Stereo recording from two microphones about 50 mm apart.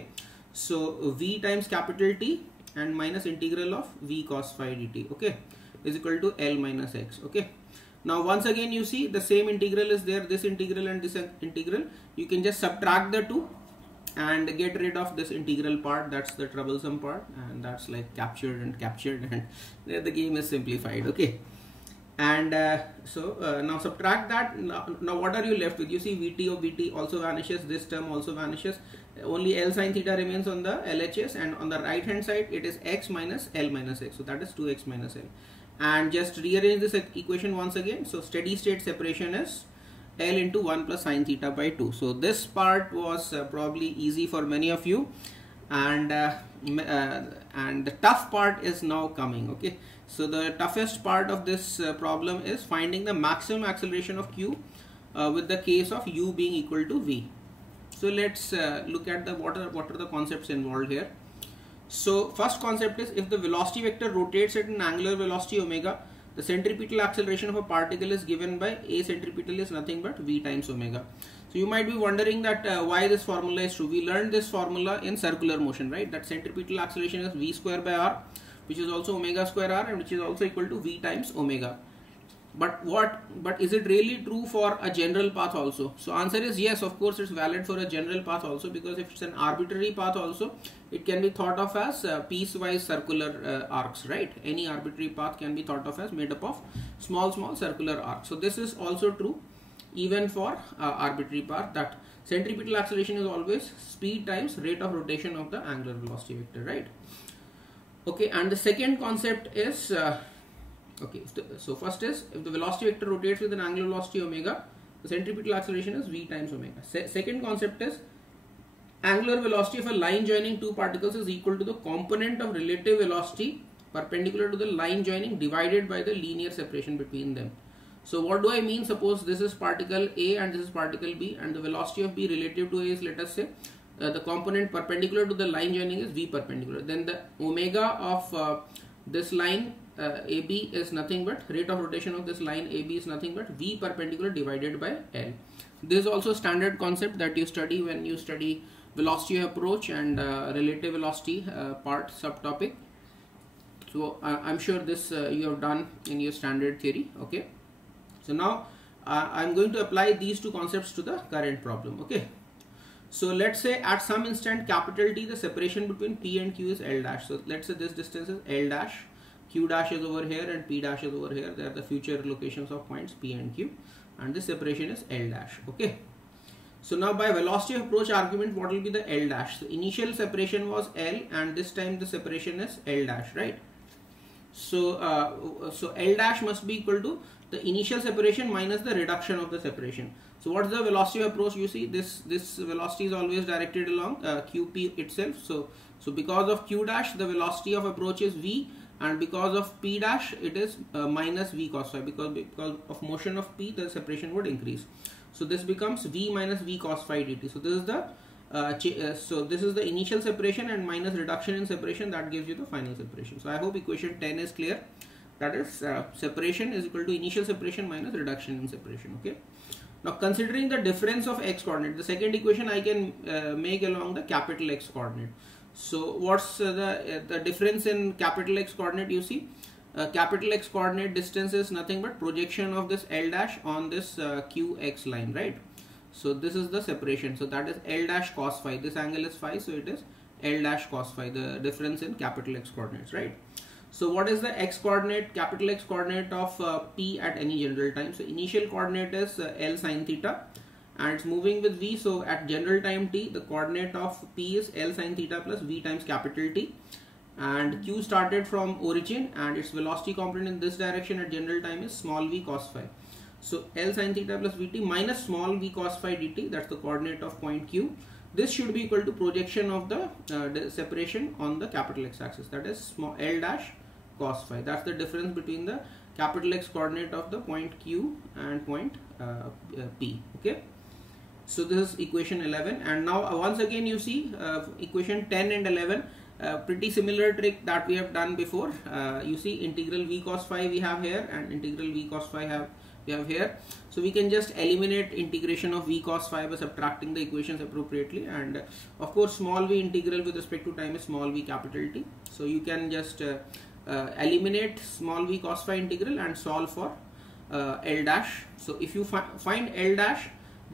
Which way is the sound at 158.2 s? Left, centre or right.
Centre.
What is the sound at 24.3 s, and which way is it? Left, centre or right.
Speech, centre.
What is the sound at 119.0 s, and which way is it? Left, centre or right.
Speech, centre.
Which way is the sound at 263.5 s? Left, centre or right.
Centre.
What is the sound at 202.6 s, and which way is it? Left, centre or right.
Speech, left.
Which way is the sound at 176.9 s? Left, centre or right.
Centre.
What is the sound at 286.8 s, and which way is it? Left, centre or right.
Speech, centre.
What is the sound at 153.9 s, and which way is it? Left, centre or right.
Speech, centre.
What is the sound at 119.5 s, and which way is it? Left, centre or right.
Speech, centre.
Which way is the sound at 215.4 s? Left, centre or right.
Centre.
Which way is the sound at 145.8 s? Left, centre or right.
Centre.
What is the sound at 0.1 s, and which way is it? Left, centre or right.
Speech, centre.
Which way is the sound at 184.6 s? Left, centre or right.
Centre.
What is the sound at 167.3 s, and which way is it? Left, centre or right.
Speech, centre.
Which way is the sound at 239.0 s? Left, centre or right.
Centre.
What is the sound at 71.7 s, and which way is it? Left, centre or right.
Speech, centre.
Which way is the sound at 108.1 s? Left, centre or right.
Centre.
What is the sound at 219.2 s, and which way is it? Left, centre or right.
Speech, centre.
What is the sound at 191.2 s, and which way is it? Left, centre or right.
Speech, centre.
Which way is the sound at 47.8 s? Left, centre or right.
Centre.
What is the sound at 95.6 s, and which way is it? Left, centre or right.
Speech, centre.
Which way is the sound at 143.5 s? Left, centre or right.
Centre.